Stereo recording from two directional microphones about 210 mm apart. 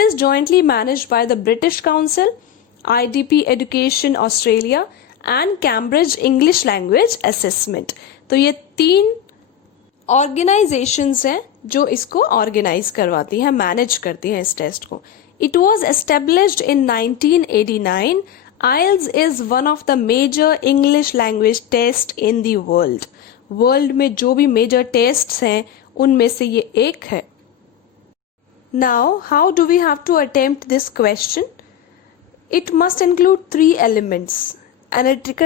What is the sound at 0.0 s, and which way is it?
A woman's voice, 45° left (ahead or behind).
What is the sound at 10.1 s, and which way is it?
A woman's voice, 35° left (ahead or behind).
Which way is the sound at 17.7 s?
45° left (ahead or behind).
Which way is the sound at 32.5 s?
45° left (ahead or behind).